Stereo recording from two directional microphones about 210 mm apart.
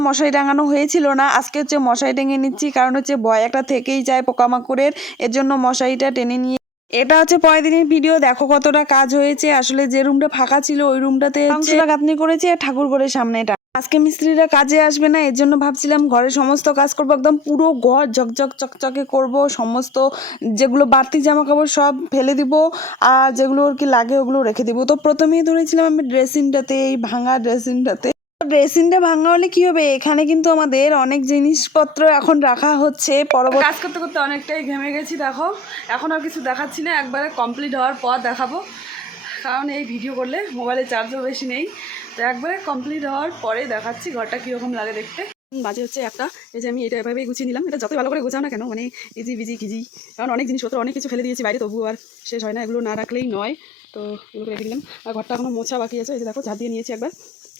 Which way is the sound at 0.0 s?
Centre (ahead or behind).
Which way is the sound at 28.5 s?
40° left (ahead or behind).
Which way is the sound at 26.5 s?
15° left (ahead or behind).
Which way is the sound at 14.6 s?
55° left (ahead or behind).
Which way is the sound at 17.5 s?
25° left (ahead or behind).